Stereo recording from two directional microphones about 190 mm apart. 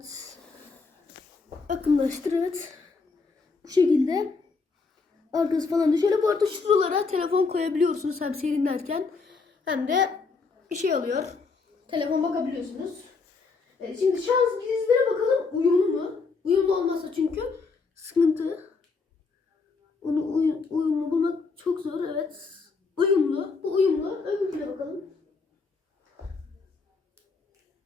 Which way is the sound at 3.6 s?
20° right (ahead or behind).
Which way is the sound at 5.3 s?
20° right (ahead or behind).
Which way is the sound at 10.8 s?
40° right (ahead or behind).